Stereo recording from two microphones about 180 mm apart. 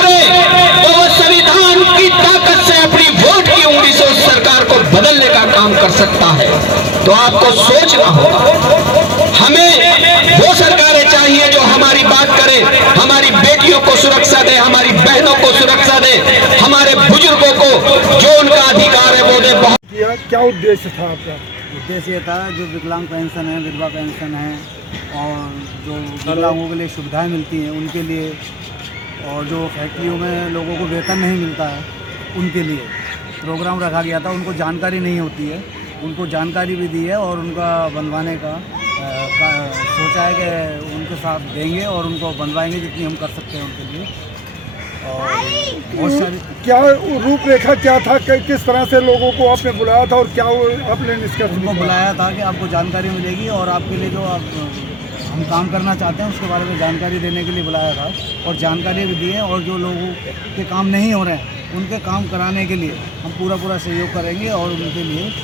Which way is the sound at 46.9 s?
75° right (ahead or behind).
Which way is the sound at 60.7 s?
40° right (ahead or behind).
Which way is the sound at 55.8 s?
45° right (ahead or behind).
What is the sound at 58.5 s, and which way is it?
Speech, 35° right (ahead or behind).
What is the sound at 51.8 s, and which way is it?
Speech, 45° right (ahead or behind).